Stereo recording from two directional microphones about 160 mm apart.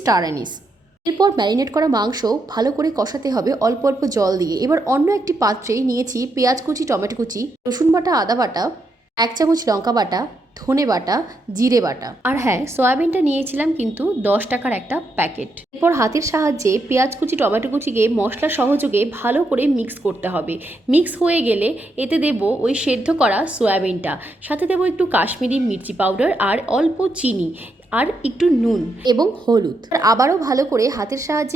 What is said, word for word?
Star anise. এরপর marinate করা মাংস ভালো করে কষাতে হবে অল্প অল্প জল দিয়ে। এবার অন্য একটি পাত্রে নিয়েছি পেঁয়াজ কুচি, টমেটো কুচি, রসুন বাটা, আদা বাটা, এক চামচ লঙ্কা বাটা, ধনে বাটা, জিরে বাটা, আর হ্যাঁ সয়াবিনটা নিয়েছিলাম কিন্তু দশ টাকার একটা প্যাকেট। এরপর হাতের সাহায্যে পেঁয়াজ কুচি, টমেটো কুচিকে মশলা সহযোগে ভালো করে মিক্স করতে হবে। মিক্স হয়ে গেলে এতে দেব ওই সেদ্ধ করা সয়াবিনটা, সাথে দেব একটু কাশ্মীরি মির্চি পাউডার আর অল্প চিনি আর একটু নুন এবং হলুদ। আর আবারও ভালো করে হাতের সাহায্যে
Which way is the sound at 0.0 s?
20° right (ahead or behind).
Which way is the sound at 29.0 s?
25° right (ahead or behind).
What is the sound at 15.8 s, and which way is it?
A woman's voice, 20° right (ahead or behind).